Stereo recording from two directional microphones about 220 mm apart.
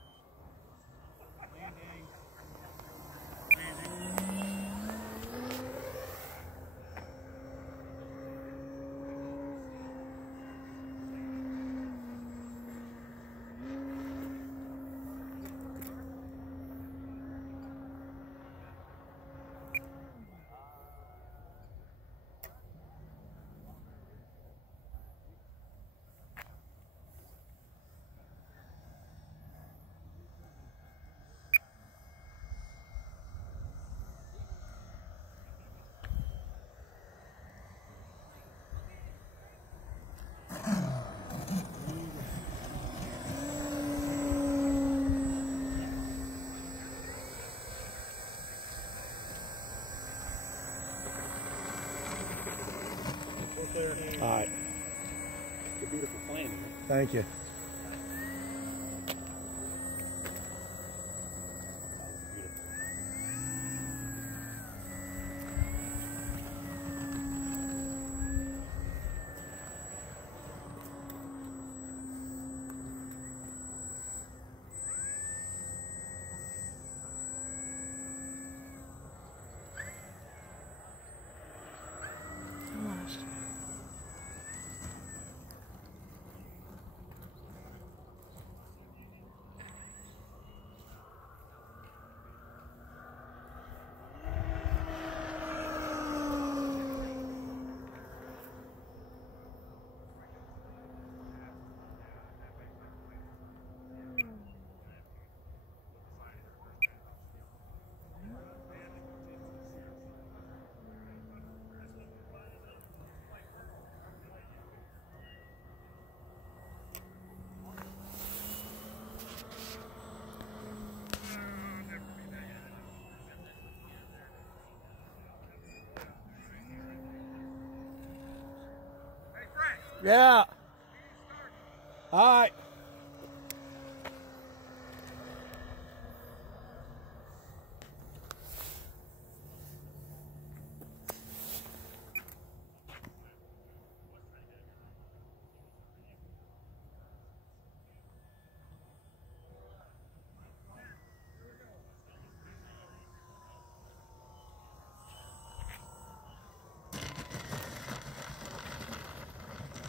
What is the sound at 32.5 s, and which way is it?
Vehicle, 20° right (ahead or behind).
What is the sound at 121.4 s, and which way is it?
Vehicle, 55° left (ahead or behind).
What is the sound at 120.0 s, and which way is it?
Vehicle, centre (ahead or behind).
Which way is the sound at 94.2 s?
Centre (ahead or behind).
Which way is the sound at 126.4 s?
40° left (ahead or behind).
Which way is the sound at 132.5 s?
5° left (ahead or behind).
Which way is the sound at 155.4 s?
10° right (ahead or behind).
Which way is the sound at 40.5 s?
10° left (ahead or behind).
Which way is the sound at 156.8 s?
Centre (ahead or behind).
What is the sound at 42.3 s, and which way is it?
Vehicle, 20° right (ahead or behind).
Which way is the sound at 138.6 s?
20° right (ahead or behind).